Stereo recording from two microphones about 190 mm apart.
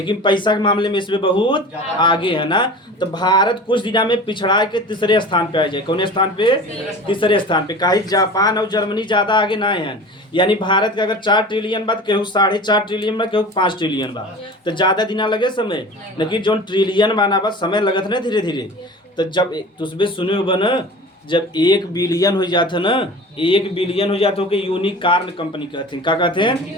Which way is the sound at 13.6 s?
25° left (ahead or behind).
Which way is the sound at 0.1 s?
25° left (ahead or behind).